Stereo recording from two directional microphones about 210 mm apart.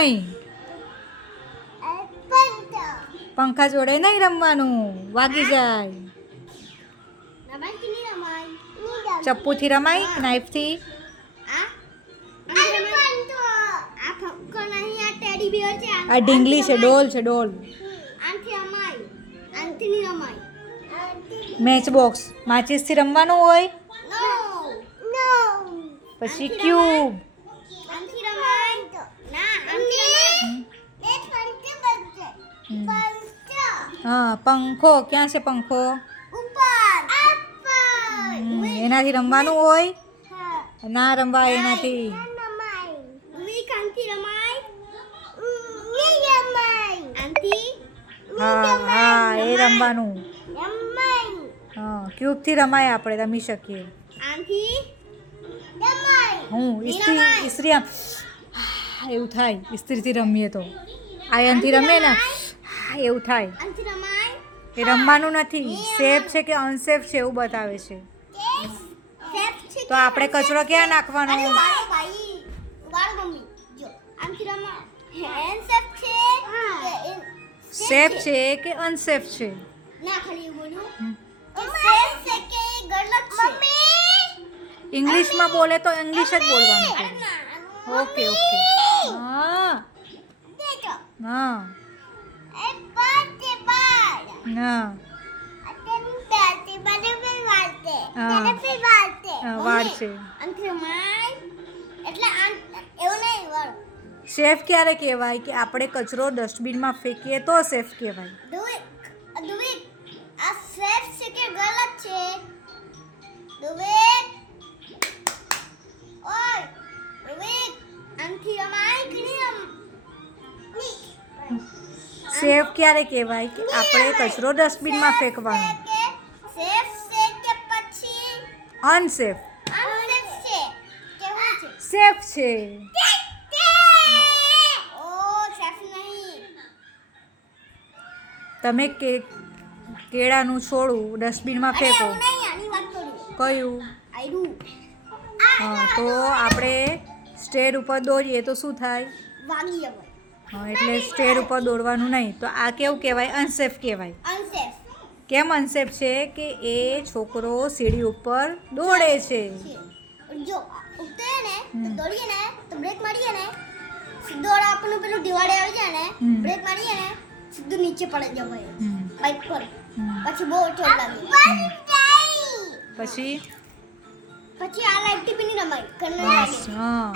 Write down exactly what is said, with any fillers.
પંખા જોડે નહીં રમવાનું, વાગી જાય. ચપ્પુથી રમાય, નાઈફથી. આ ઢીંગલી છે, ડોલ છે, ડોલ. મેચ બોક્સ માચીસથી રમવાનું હોય. પછી ક્યુબ. હા, પંખો. ક્યાં છે પંખો? એનાથી રમવાનું હોય. ના રમવાય એનાથી. હા હા એ રમવાનું. હા, ક્યુબથી રમાય, આપણે રમી શકીએ. હું ઇસ્ત્રી ઇસ્ત્રી એવું થાય, ઇસ્ત્રીથી રમીએ તો. આયનથી રમીએ ને એવું થાય. એ રમવાનું નથી. સેફ છે કે અનસેફ છે એવું બતાવે છે. તો આપણે કચરો ક્યાં નાખવાનો? સેફ છે કે અનસેફ છે? ઇંગ્લિશમાં બોલે તો ઇંગ્લિશ જ બોલવાનું છે. Okay okay. હા હા વાળ છે. સેફ ક્યારે કહેવાય? કે આપણે કચરો ડસ્ટબિનમાં ફેંકીએ તો સેફ કહેવાય. સેફ ક્યારે કહેવાય? કે આપણે કચરો ડસ્ટબિનમાં ફેંકવાનો. અનસેફ સેફ છે. તમે કે કેળાનું છોડું ડસ્ટબિનમાં ફેંકો. કયું? હા, તો આપણે સ્ટેર ઉપર દોડીએ તો શું થાય? હા, એટલે સ્ટેર ઉપર દોડવાનું નહીં. તો આ કેવું કહેવાય? અનસેફ કહેવાય. કેમ અનસેફ છે? કે એ છોકરો સીડી ઉપર દોડે છે. સીધું નીચે પડી જવાય બાઇક પર. પછી બહુ ચોટ લાગે. પછી પછી આ લાઈટ થી બી નહીં રમાય. હા.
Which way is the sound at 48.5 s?
10° left (ahead or behind).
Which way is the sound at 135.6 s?
20° left (ahead or behind).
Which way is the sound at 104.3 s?
10° left (ahead or behind).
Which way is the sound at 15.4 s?
25° left (ahead or behind).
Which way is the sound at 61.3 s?
15° left (ahead or behind).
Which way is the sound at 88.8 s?
15° left (ahead or behind).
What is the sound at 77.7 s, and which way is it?
A woman's voice, centre (ahead or behind).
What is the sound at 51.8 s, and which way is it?
A woman's voice, 10° left (ahead or behind).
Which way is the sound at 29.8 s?
90° left.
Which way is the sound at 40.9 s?
20° left (ahead or behind).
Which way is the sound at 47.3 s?
Centre (ahead or behind).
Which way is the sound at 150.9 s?
10° left (ahead or behind).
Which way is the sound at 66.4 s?
10° left (ahead or behind).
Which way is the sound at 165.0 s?
15° left (ahead or behind).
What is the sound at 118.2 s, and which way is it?
Children playing, 15° left (ahead or behind).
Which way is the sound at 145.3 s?
50° left (ahead or behind).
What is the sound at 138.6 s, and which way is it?
Speech, 10° left (ahead or behind).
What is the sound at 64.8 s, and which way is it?
A woman's voice, 10° left (ahead or behind).